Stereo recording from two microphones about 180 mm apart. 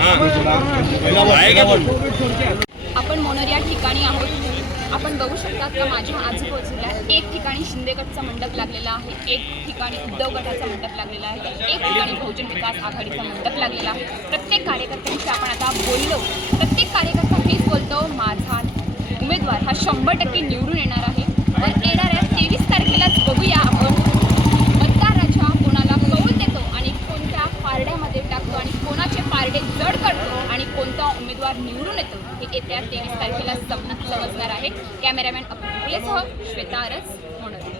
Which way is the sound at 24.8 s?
30° right (ahead or behind).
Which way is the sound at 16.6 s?
30° right (ahead or behind).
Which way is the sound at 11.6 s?
30° right (ahead or behind).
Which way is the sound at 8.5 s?
30° right (ahead or behind).